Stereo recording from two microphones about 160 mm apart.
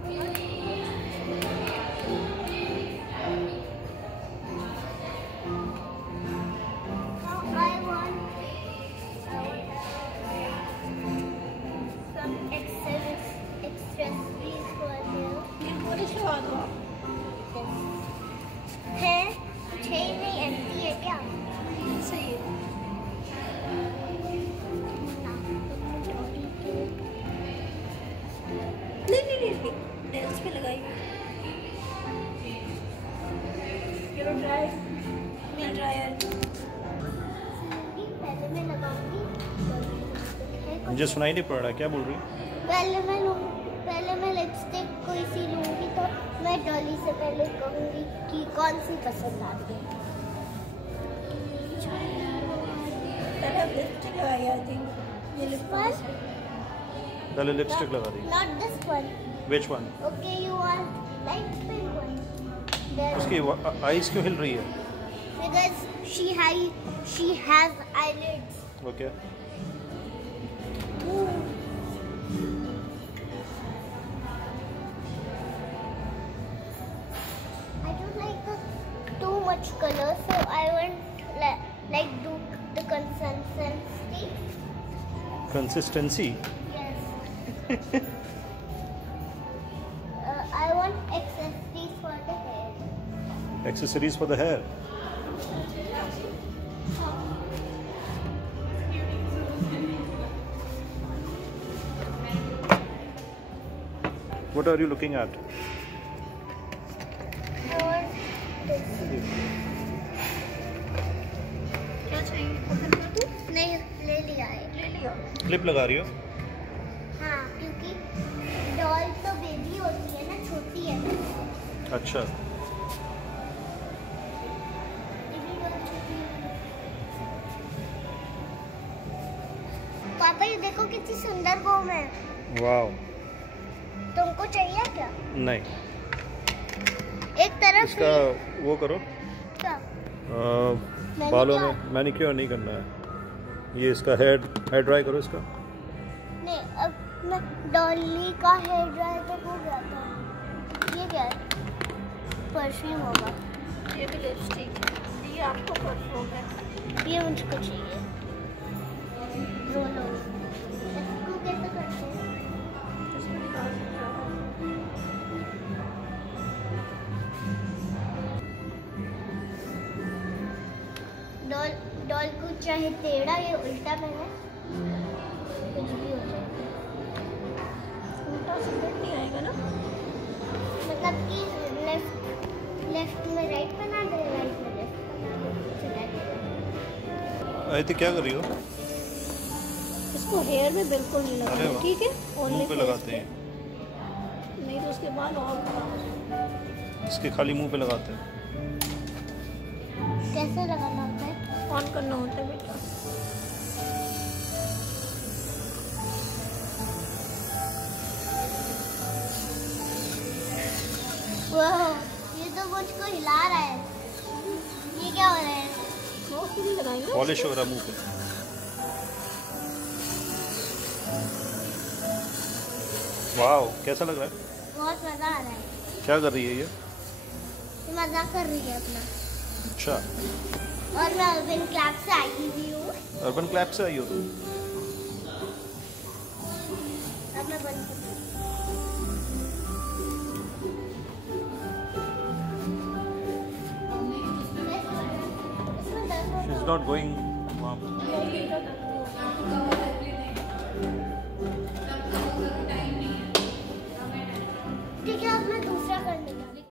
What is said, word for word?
Nails पे लगाई चलो ट्राई मैं ड्रायर पहले मैं लगाऊंगी। मुझे सुनाई नहीं पड़ रहा क्या बोल रही? पहले मैं लूँ पहले मैं लिपस्टिक कोई सी लूँगी तो मैं डॉली से पहले कहूँगी कि कौन सी पसंद आती है। पहले लिपस्टिक लगाई आई थिंक ये लिपस्टिक पहले लिपस्टिक लगा दी। Not this one. Which one? Okay, you are light pink one. There उसकी eyes क्यों हिल रही है? Because she has she has eyelids. Okay. I don't like the too much color, so I want like like do the consistency. Consistency. uh, I want accessories for the hair. Accessories for the hair? What are you looking at? I want this. क्या चाहिए? Open कर दूँ? नहीं, ले लिया है। ले लिया। क्लिप लगा रही हो? हाँ, क्योंकि डॉल तो बेबी होती है ना, छोटी है। अच्छा। पापा ये देखो कितनी सुंदर गोम है। वाव। तुमको चाहिए क्या? नहीं। एक तरफ इसका वो करो। क्या? आ, बालों में मैनिक्योर नहीं करना है। ये इसका हेयर हेयर ड्राई करो इसका। नहीं, अब मैं डॉली का हेयर ड्राई तो हो गया था। ये क्या है? परफ्यूम होगा। ये भी लिपस्टिक है। ये आपको परफ्यूम है। ये मुझको चाहिए। रोलो। इसको कैसे करते हैं? डॉल डॉल को चाहे टेढ़ा या उल्टा पहने, कुछ भी हो जाए। उल्टा सीधा नहीं आएगा ना? मतलब कि लेफ्ट लेफ्ट में राइट बना दे, राइट में लेफ्ट बना दे। आई थी क्या कर रही हो? इसको हेयर में बिल्कुल नहीं लगाना, ठीक है? मुंह पे लगाते हैं। नहीं तो उसके बाल और खराब। इसके खाली मुंह पे लगाते हैं। कैसे लगाना होता है? ऑन करना होता है बेटा। वाह, ये तो मुझको हिला रहा है। ये क्या हो रहा है? लगाएंगे। पॉलिश हो रहा मुंह पे। वाह, कैसा लग रहा है? बहुत मजा आ रहा है। क्या कर रही है ये? मजा कर रही है अपना। अच्छा। और मैं अर्बन क्लैप से आई हुई हूँ। अर्बन क्लैप से आई हो तुम? अब मैं बंद कर दूँ। She's not going. ठीक है, अब मैं दूसरा करने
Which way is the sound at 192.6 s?
Centre (ahead or behind).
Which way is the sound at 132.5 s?
10° left (ahead or behind).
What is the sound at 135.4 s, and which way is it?
Speech, 15° left (ahead or behind).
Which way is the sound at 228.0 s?
5° right (ahead or behind).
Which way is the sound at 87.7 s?
10° left (ahead or behind).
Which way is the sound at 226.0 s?
5° left (ahead or behind).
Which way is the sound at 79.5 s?
10° right (ahead or behind).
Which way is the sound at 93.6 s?
10° left (ahead or behind).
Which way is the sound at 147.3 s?
35° left (ahead or behind).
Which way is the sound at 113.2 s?
35° left (ahead or behind).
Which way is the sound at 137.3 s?
35° left (ahead or behind).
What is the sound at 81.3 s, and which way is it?
Children playing, centre (ahead or behind).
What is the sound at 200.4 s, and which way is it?
Speech, 5° left (ahead or behind).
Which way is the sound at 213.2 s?
Centre (ahead or behind).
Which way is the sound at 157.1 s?
25° left (ahead or behind).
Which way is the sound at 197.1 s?
Centre (ahead or behind).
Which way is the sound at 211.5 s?
5° right (ahead or behind).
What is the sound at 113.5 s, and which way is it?
Child singing, 55° left (ahead or behind).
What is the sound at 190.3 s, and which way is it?
Speech, 40° left (ahead or behind).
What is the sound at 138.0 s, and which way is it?
Speech, 10° left (ahead or behind).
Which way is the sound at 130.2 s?
55° left (ahead or behind).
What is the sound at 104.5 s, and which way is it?
Speech, 5° right (ahead or behind).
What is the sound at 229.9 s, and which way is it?
A child's voice, centre (ahead or behind).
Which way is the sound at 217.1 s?
Centre (ahead or behind).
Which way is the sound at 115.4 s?
40° left (ahead or behind).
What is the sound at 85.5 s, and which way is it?
Speech, 15° left (ahead or behind).